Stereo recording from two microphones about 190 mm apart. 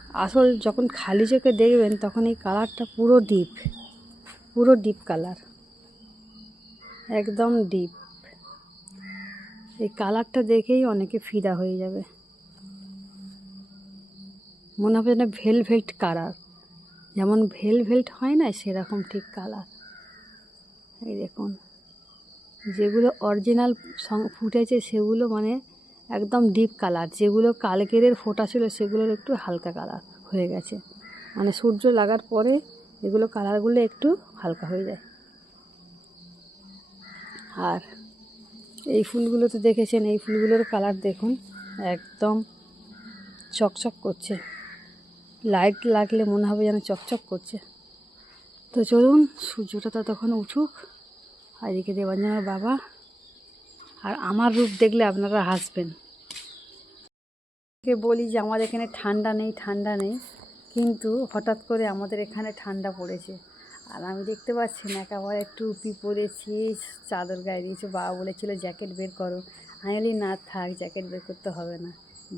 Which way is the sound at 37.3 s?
10° right (ahead or behind).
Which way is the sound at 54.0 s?
Centre (ahead or behind).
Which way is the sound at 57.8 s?
5° left (ahead or behind).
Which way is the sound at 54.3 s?
Centre (ahead or behind).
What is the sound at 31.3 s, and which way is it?
Speech, 20° right (ahead or behind).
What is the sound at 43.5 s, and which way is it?
Speech, centre (ahead or behind).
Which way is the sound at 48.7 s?
5° right (ahead or behind).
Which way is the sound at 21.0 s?
5° right (ahead or behind).